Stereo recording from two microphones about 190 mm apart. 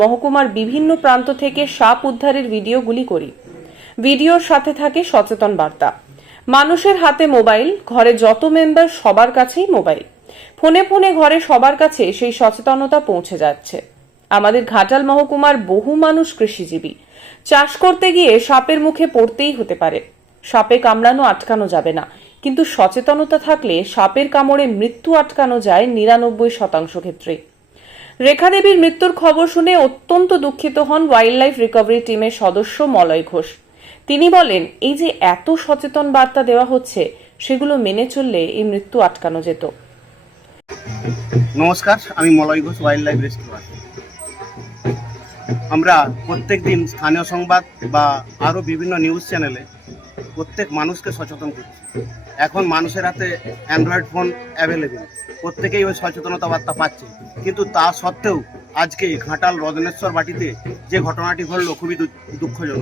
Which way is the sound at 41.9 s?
Centre (ahead or behind).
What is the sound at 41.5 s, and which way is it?
Speech, centre (ahead or behind).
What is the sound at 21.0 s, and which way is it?
A woman's voice, 10° left (ahead or behind).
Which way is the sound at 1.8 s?
5° left (ahead or behind).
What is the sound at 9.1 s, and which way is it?
A woman's voice, 5° left (ahead or behind).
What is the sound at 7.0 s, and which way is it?
A woman's voice, 5° left (ahead or behind).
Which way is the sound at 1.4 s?
30° left (ahead or behind).